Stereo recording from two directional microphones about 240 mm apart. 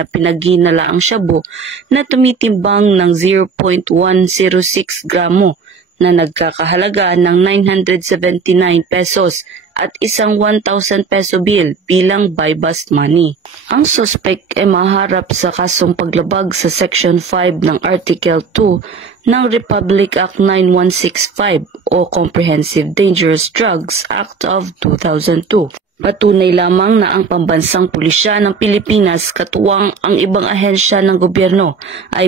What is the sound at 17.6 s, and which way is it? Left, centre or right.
Speech, right.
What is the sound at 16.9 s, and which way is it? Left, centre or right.
Speech, right.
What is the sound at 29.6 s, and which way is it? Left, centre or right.
Speech, right.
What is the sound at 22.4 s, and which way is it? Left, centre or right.
Speech, right.